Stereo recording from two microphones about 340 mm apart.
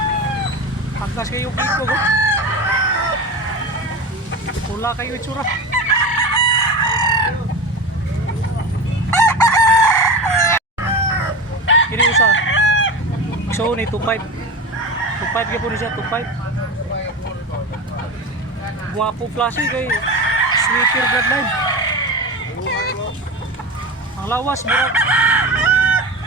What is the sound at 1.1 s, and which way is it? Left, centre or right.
Speech, centre.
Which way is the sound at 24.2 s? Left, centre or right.
Centre.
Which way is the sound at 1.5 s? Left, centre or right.
Centre.